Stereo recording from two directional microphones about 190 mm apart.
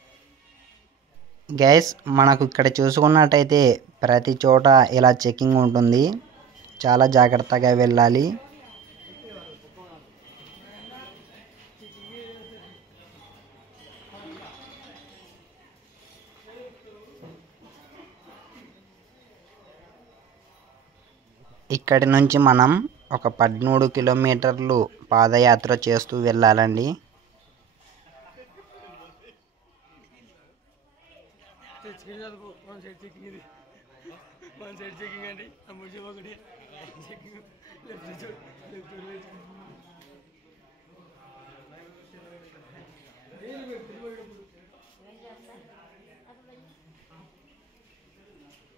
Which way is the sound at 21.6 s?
15° right (ahead or behind).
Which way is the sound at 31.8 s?
15° left (ahead or behind).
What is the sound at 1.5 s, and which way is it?
Speech, 20° right (ahead or behind).